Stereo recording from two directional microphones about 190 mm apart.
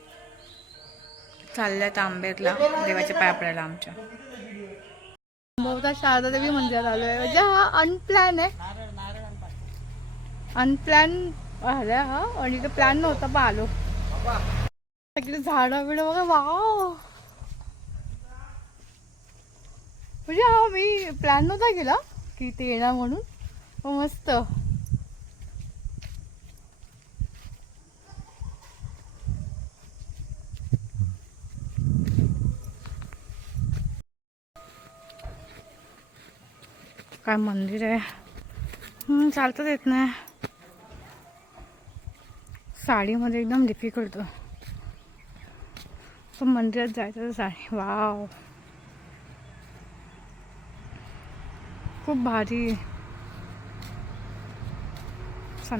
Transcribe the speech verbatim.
चालल्यात आंबेरला देवाच्या पाया पडायला आमच्या. बहुधा शारदा देवी मंदिरात आलो आहे. म्हणजे हा अनप्लॅन आहे, अनप्लॅन आला हा, आणि इथे प्लॅन नव्हता पण आलो. सगळे झाडं बिडं बघा, वाव. म्हणजे हा मी प्लॅन नव्हता केला की ते येणार म्हणून, मस्त. काय मंदिर आहे, चालताच येत नाही. साडीमध्ये एकदम डिफिकल्ट होतं, पण मंदिरात जायचं तर साडी. वाव, खूप भारी.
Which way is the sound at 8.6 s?
15° right (ahead or behind).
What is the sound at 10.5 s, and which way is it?
A woman's voice, 20° left (ahead or behind).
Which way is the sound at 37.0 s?
65° right (ahead or behind).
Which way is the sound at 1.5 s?
10° left (ahead or behind).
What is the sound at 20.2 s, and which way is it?
A woman's voice, 15° left (ahead or behind).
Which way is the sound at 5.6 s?
25° left (ahead or behind).